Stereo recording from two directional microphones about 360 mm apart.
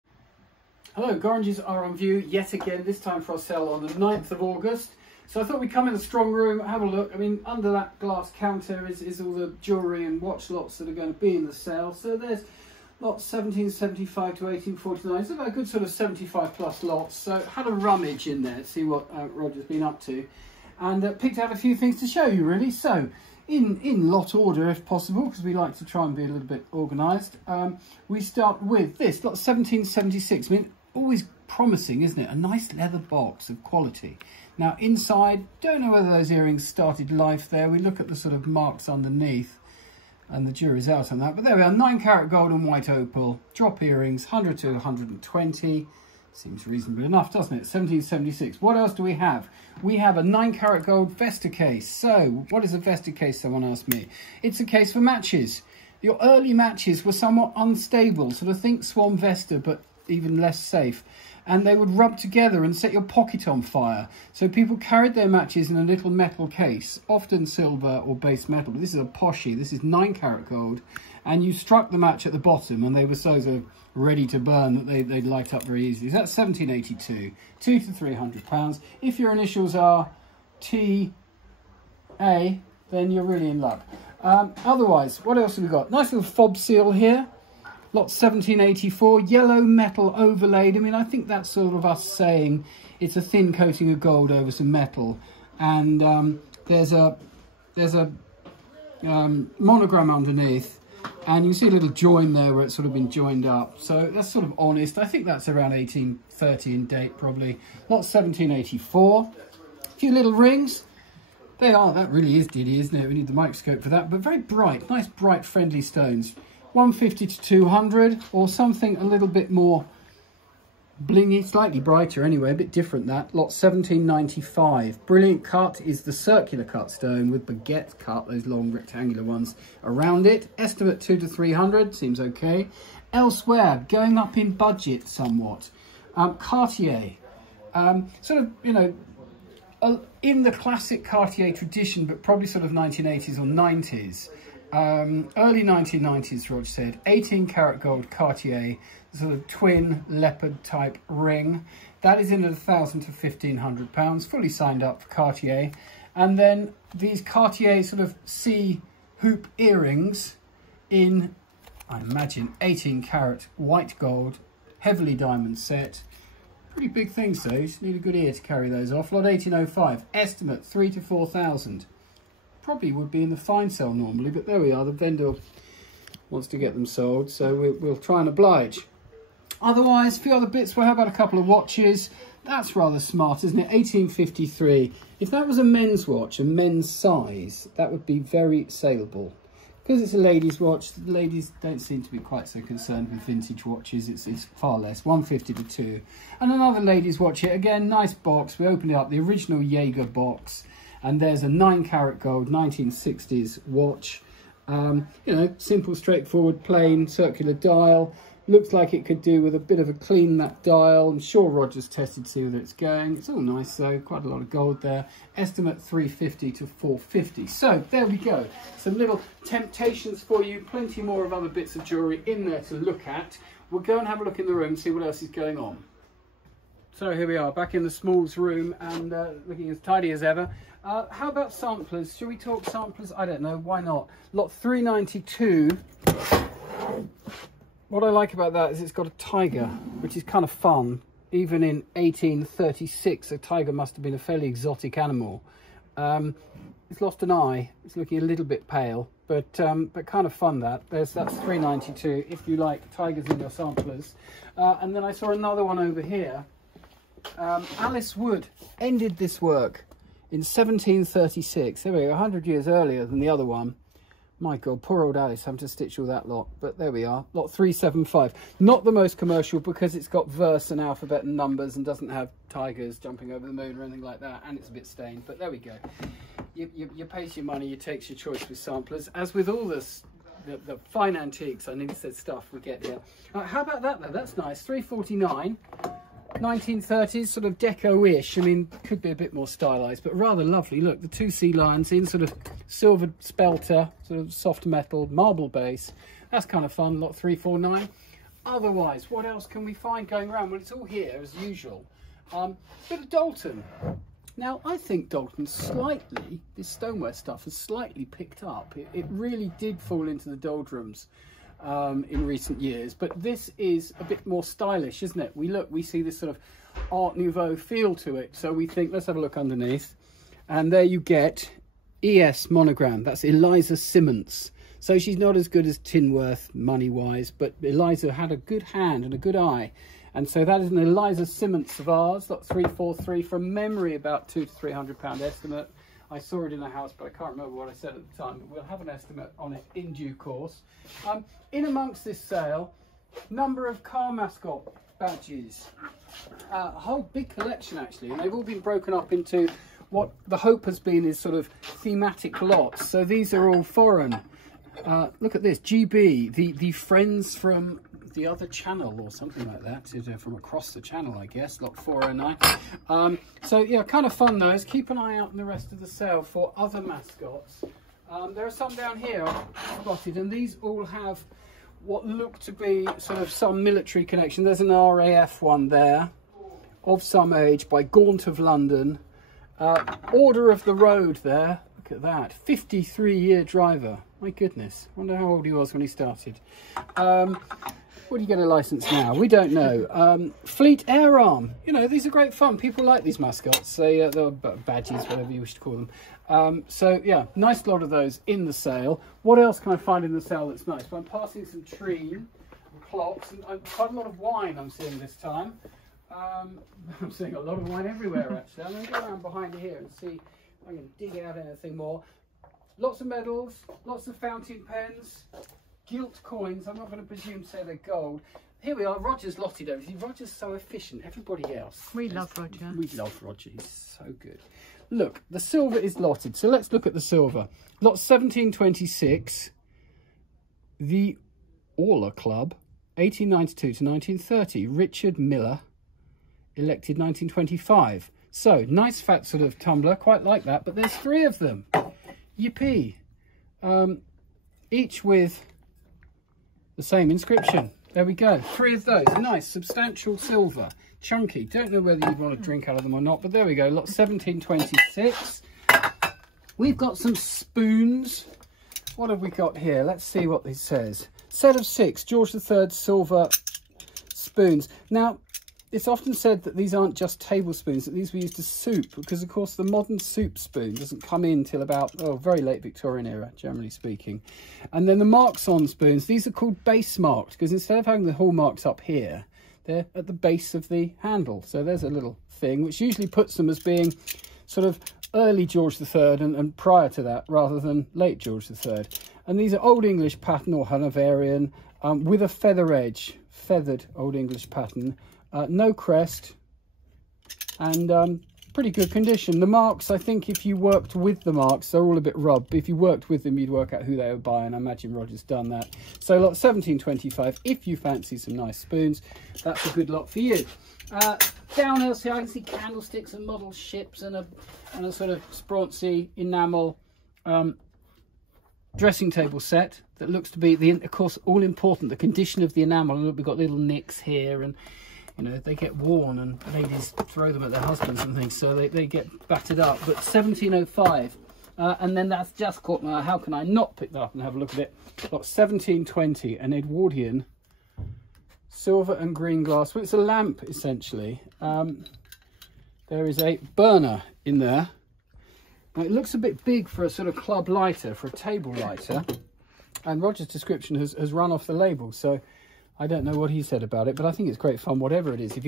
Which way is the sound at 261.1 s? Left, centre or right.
Centre.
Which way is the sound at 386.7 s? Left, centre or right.
Centre.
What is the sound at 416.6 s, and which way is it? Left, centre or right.
Speech, centre.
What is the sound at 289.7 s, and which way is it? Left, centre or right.
Speech, right.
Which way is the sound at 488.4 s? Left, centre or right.
Centre.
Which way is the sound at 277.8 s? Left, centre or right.
Centre.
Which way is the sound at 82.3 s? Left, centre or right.
Centre.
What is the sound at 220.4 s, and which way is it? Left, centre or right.
Speech, centre.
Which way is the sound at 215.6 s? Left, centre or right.
Right.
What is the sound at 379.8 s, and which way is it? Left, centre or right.
Speech, centre.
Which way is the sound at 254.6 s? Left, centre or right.
Centre.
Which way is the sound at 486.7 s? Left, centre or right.
Centre.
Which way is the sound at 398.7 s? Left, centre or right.
Centre.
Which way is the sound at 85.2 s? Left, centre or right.
Centre.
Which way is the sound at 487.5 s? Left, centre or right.
Centre.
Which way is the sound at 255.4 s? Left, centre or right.
Centre.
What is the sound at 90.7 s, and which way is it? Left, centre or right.
Speech, centre.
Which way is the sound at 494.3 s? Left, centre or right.
Centre.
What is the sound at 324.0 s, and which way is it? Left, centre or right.
Speech, centre.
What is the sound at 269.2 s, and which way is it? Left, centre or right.
Speech, centre.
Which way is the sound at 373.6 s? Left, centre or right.
Right.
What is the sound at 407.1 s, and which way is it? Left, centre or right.
Speech, centre.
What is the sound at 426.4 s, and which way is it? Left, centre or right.
Speech, centre.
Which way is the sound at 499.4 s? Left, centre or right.
Centre.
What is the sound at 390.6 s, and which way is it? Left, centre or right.
Speech, centre.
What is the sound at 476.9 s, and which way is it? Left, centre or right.
Speech, centre.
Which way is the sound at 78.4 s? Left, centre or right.
Centre.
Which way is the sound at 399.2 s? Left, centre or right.
Centre.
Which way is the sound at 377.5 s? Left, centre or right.
Right.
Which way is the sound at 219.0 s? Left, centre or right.
Centre.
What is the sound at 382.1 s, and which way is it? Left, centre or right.
Speech, right.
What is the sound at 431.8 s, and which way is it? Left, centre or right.
Speech, right.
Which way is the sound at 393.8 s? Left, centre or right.
Centre.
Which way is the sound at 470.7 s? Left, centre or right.
Centre.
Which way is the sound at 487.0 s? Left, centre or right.
Centre.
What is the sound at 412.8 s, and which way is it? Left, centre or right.
Speech, centre.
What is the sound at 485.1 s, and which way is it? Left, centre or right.
Speech, centre.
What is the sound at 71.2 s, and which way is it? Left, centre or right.
Speech, right.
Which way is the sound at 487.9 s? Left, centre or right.
Centre.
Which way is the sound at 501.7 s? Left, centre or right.
Centre.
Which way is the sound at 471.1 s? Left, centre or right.
Centre.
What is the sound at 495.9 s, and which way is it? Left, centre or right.
Speech, centre.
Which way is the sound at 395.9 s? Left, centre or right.
Right.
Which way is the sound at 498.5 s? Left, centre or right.
Centre.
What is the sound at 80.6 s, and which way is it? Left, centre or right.
Speech, centre.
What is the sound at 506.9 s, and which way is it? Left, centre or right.
Speech, centre.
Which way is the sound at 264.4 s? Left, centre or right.
Centre.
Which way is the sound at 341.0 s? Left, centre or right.
Centre.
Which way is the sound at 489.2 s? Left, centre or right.
Centre.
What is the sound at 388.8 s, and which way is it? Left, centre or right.
Speech, centre.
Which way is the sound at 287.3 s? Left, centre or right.
Centre.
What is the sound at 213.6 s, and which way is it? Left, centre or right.
Speech, right.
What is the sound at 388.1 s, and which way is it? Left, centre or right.
Speech, centre.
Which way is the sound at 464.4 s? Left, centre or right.
Centre.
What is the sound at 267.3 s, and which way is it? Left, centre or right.
Speech, centre.